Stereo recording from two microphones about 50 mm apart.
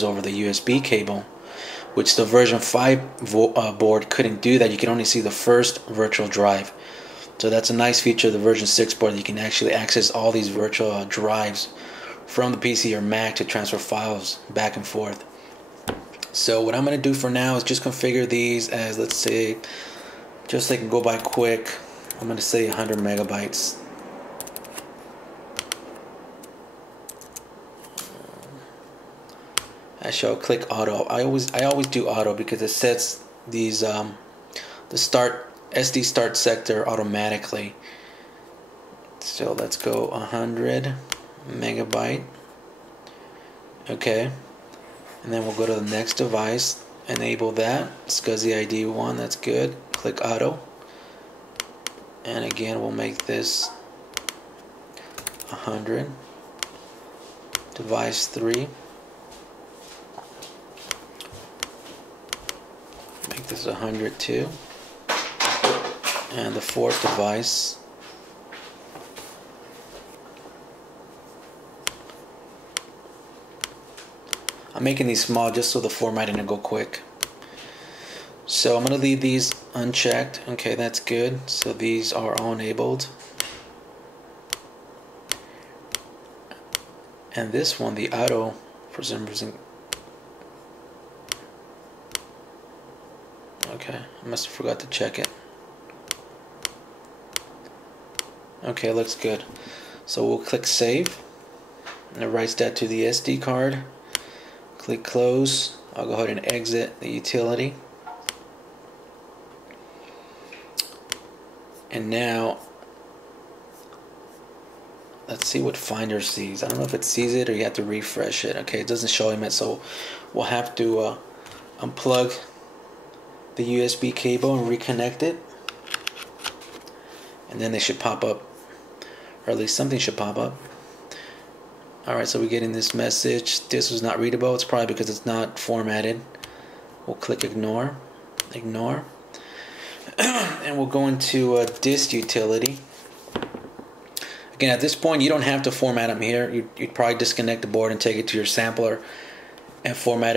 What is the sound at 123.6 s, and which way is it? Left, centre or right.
Speech, centre.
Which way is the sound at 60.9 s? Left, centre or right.
Centre.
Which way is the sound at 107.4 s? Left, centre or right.
Centre.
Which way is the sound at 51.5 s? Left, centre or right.
Centre.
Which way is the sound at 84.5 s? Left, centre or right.
Centre.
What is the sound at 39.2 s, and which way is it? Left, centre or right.
Speech, centre.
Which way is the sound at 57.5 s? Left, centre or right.
Centre.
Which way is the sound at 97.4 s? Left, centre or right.
Centre.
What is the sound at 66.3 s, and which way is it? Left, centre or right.
Speech, centre.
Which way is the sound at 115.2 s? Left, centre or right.
Centre.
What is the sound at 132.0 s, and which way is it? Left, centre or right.
Speech, centre.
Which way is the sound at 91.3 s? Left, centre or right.
Centre.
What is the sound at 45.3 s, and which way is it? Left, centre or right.
Speech, centre.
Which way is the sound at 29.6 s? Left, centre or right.
Centre.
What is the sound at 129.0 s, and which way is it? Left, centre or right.
Speech, centre.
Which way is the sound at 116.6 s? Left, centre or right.
Centre.